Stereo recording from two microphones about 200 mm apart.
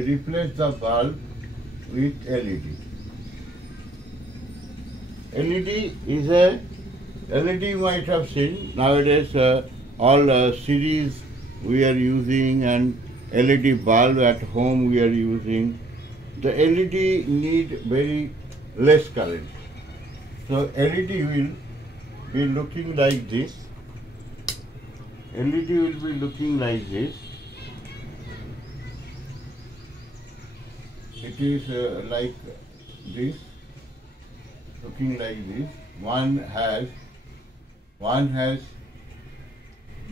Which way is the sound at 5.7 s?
25° right (ahead or behind).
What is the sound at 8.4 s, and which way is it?
A man's voice, 30° right (ahead or behind).